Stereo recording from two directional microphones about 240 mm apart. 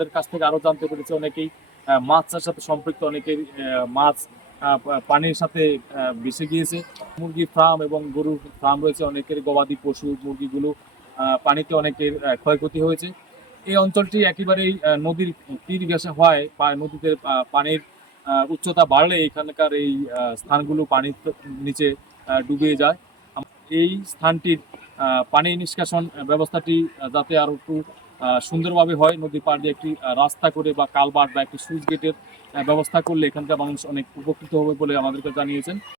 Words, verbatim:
কাছ থেকে আরো জানতে পেরেছি অনেকেই মাছ চাষের সাথে সম্পৃক্ত, অনেকেই মাছ পানির সাথে ভেসে গিয়েছে। মুরগি ফার্ম এবং গরুর ফার্ম রয়েছে, অনেকের গবাদি পশু মুরগিগুলো পানিতে অনেকের ক্ষয়ক্ষতি হয়েছে। এই অঞ্চলটি একেবারেই নদীর তীর ঘেঁষে হয়, নদীতে পানির উচ্চতা বাড়লে এখানকার এই স্থানগুলো পানির নিচে ডুবে যায়। এই স্থানটির পানি নিষ্কাশন ব্যবস্থাটি যাতে আরও একটু সুন্দরভাবে হয়, নদীর পাড়ে একটি রাস্তা করে বা কালভার্ট বা একটি সুইচ গেটের ব্যবস্থা করলে এখানকার মানুষ অনেক উপকৃত হবে বলে আমাদেরকে জানিয়েছেন।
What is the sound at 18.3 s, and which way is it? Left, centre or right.
Speech, centre.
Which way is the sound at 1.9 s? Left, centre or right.
Centre.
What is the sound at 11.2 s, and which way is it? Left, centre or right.
Speech, centre.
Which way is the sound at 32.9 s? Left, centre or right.
Centre.